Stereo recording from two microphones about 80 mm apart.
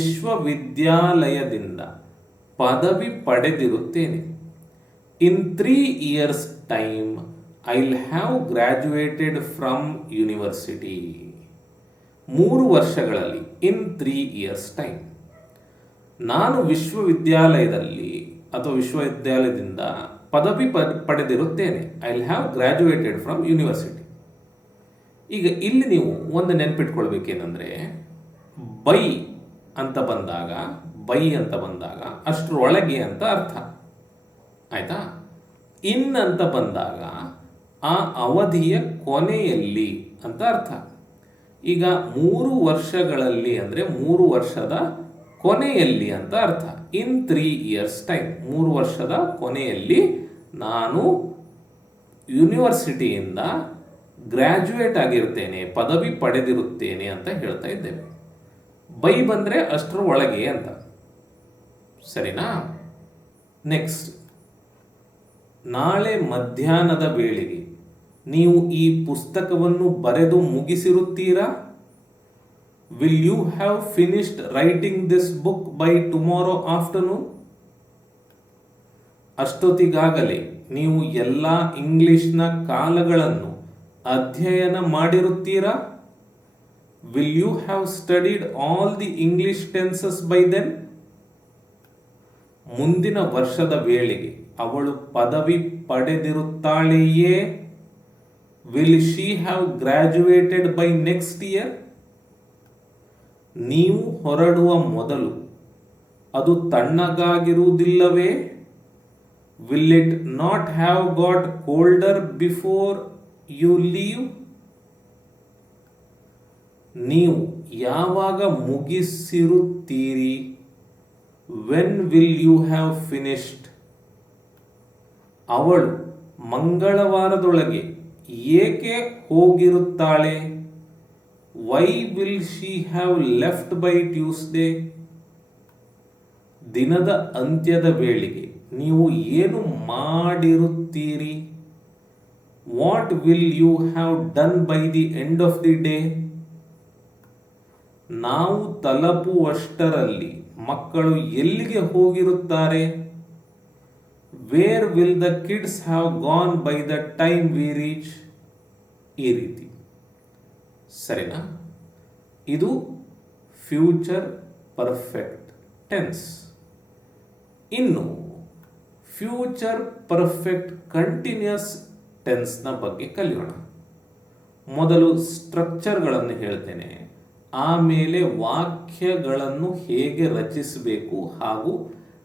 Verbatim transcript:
ವಿಶ್ವವಿದ್ಯಾಲಯದಿಂದ ಪದವಿ ಪಡೆದಿರುತ್ತೇನೆ. In three years time I will have graduated from university. ಮೂರು ವರ್ಷಗಳಲ್ಲಿ, ಇನ್ ತ್ರೀ ಇಯರ್ಸ್ ಟೈಮ್, ನಾನು ವಿಶ್ವವಿದ್ಯಾಲಯದಲ್ಲಿ ಅಥವಾ ವಿಶ್ವವಿದ್ಯಾಲಯದಿಂದ ಪದವಿ ಪಡೆದಿರುತ್ತೇನೆ. I will have graduated from university. ಈಗ ಇಲ್ಲಿ ನೀವು ಒಂದು ನೆನಪಿಟ್ಕೊಳ್ಬೇಕೇನೆಂದರೆ, ಬೈ ಅಂತ ಬಂದಾಗ ಬೈ ಅಂತ ಬಂದಾಗ ಅಷ್ಟರೊಳಗೆ ಅಂತ ಅರ್ಥ ಆಯಿತಾ. ಇನ್ ಅಂತ ಬಂದಾಗ ಆ ಅವಧಿಯ ಕೊನೆಯಲ್ಲಿ ಅಂತ ಅರ್ಥ. ಈಗ ಮೂರು ವರ್ಷಗಳಲ್ಲಿ ಅಂದರೆ ಮೂರು ವರ್ಷದ ಕೊನೆಯಲ್ಲಿ ಅಂತ ಅರ್ಥ. ಇನ್ ತ್ರೀ ಇಯರ್ಸ್ ಟೈಮ್, ಮೂರು ವರ್ಷದ ಕೊನೆಯಲ್ಲಿ ನಾನು ಯೂನಿವರ್ಸಿಟಿಯಿಂದ ಗ್ರ್ಯಾಜುಯೇಟ್ ಆಗಿರ್ತೇನೆ, ಪದವಿ ಪಡೆದಿರುತ್ತೇನೆ ಅಂತ ಹೇಳ್ತಾ ಇದ್ದೇವೆ. ಬೈ ಬಂದರೆ ಅಷ್ಟರ ಒಳಗೆ ಅಂತ, ಸರಿನಾ? ನೆಕ್ಸ್ಟ್, ನಾಳೆ ಮಧ್ಯಾಹ್ನದ ವೇಳೆಗೆ ನೀವು ಈ ಪುಸ್ತಕವನ್ನು ಬರೆದು ಮುಗಿಸಿರುತ್ತೀರಾ? Will you have finished writing this book by tomorrow afternoon? ಅಷ್ಟೊತ್ತಿಗಾಗಲೇ ನೀವು ಎಲ್ಲ ಇಂಗ್ಲಿಷ್ನ ಕಾಲಗಳನ್ನು ಅಧ್ಯಯನ ಮಾಡಿರುತ್ತೀರಾ? Will you have studied all the English tenses by then? ಮುಂದಿನ ವರ್ಷದ ವೇಳೆಗೆ ಅವಳು ಪದವಿ ಪಡೆದಿರುತ್ತಾಳೆಯೇ? Will she have graduated by next year? ನೀವು ಹೊರಡುವ ಮೊದಲು ಅದು ತಣ್ಣಗಾಗಿರುವುದಿಲ್ಲವೇ? Will it not have got colder before you leave? ನೀವು ಯಾವಾಗ ಮುಗಿಸಿರುತ್ತೀರಿ? When will you have finished? ಅವಳು ಮಂಗಳವಾರದೊಳಗೆ ಏಕೆ ಹೋಗಿರುತ್ತಾಳೆ? Y will she have left by Tuesday? ದಿನದ ಅಂತ್ಯದ ವೇಳೆಗೆ ನೀವು ಏನು ಮಾಡಿರುತ್ತೀರಿ? What will you have done by the end of the day? ನಾವು ತಲುಪುವಷ್ಟರಲ್ಲಿ ಮಕ್ಕಳು ಎಲ್ಲಿಗೆ ಹೋಗಿರುತ್ತಾರೆ? Where will the kids have gone by the time we reach? ಈ ರೀತಿ, ಸರಿನಾ? ಇದು ಫ್ಯೂಚರ್ ಪರ್ಫೆಕ್ಟ್ ಟೆನ್ಸ್. ಇನ್ನು ಫ್ಯೂಚರ್ ಪರ್ಫೆಕ್ಟ್ ಕಂಟಿನ್ಯೂಸ್ ಟೆನ್ಸ್ನ ಬಗ್ಗೆ ಕಲಿಯೋಣ. ಮೊದಲು ಸ್ಟ್ರಕ್ಚರ್ಗಳನ್ನು ಹೇಳ್ತೇನೆ, ಆಮೇಲೆ ವಾಕ್ಯಗಳನ್ನು ಹೇಗೆ ರಚಿಸಬೇಕು ಹಾಗೂ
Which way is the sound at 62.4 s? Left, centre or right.
Centre.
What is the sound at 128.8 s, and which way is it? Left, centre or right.
Speech, centre.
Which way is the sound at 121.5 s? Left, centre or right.
Centre.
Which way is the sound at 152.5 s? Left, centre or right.
Centre.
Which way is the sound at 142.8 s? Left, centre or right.
Centre.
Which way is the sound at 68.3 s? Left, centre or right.
Centre.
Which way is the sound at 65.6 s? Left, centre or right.
Centre.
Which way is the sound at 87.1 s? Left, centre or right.
Centre.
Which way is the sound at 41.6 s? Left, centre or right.
Centre.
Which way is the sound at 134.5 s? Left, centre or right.
Centre.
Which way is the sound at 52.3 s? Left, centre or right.
Centre.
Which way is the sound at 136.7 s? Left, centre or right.
Centre.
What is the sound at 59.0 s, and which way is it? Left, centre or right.
A man's voice, centre.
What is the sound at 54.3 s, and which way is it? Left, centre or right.
A man's voice, centre.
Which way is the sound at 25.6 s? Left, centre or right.
Centre.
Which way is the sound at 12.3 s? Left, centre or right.
Centre.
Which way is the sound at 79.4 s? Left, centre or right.
Centre.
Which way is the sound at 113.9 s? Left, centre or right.
Centre.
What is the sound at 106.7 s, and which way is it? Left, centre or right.
Speech, centre.